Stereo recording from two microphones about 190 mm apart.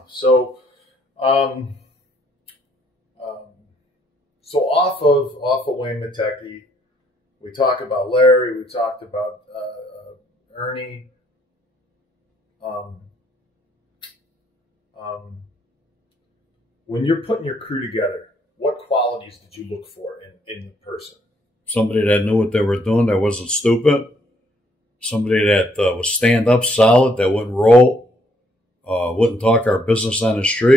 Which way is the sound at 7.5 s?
25° left (ahead or behind).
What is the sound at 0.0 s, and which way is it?
Speech, 25° left (ahead or behind).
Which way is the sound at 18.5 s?
30° left (ahead or behind).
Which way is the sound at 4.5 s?
30° left (ahead or behind).